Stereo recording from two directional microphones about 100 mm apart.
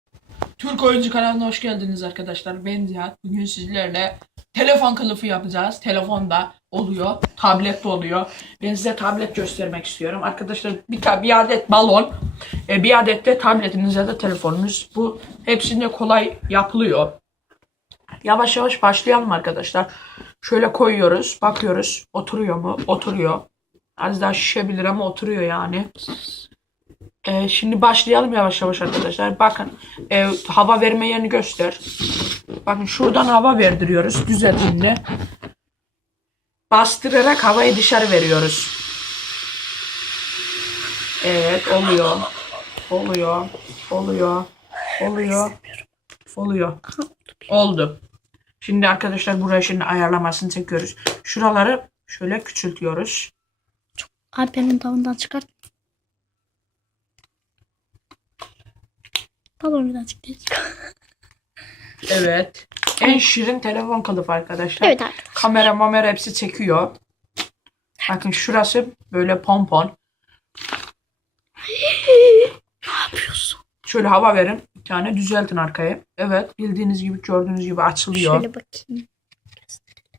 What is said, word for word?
Türk Oyuncu kanalına hoş geldiniz arkadaşlar. Ben Cihat. Bugün sizlerle telefon kılıfı yapacağız. Telefonda oluyor, tablet oluyor. Ben size tablet göstermek istiyorum. Arkadaşlar bir, bir adet balon, bir adet de tabletiniz ya da telefonunuz. Bu hepsinde kolay yapılıyor. Yavaş yavaş başlayalım arkadaşlar. Şöyle koyuyoruz, bakıyoruz. Oturuyor mu? Oturuyor. Az daha şişebilir ama oturuyor yani. Ee, şimdi başlayalım yavaş yavaş arkadaşlar. Bakın e, hava verme yerini göster. Bakın şuradan hava verdiriyoruz düzenli. Bastırarak havayı dışarı veriyoruz. Evet, oluyor. Oluyor. Oluyor. Oluyor. Oluyor. Oldu. Şimdi arkadaşlar buraya şimdi ayarlamasını çekiyoruz. Şuraları şöyle küçültüyoruz. Abi benim tavından çıkart. Tamam, birazcık değil. Evet. En şirin telefon kılıfı arkadaşlar. Evet arkadaşlar. Kamera mamera hepsi çekiyor. Bakın şurası böyle pompon. Ne yapıyorsun? Şöyle hava verin. Bir tane düzeltin arkaya. Evet, bildiğiniz gibi gördüğünüz gibi açılıyor. Şöyle bakayım.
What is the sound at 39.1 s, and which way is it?
Steam, 50° left (ahead or behind).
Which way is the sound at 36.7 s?
20° left (ahead or behind).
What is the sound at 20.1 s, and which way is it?
Speech, 25° left (ahead or behind).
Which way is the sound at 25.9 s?
10° left (ahead or behind).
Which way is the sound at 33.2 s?
25° right (ahead or behind).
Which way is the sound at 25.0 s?
40° left (ahead or behind).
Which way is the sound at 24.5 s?
25° left (ahead or behind).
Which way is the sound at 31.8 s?
45° left (ahead or behind).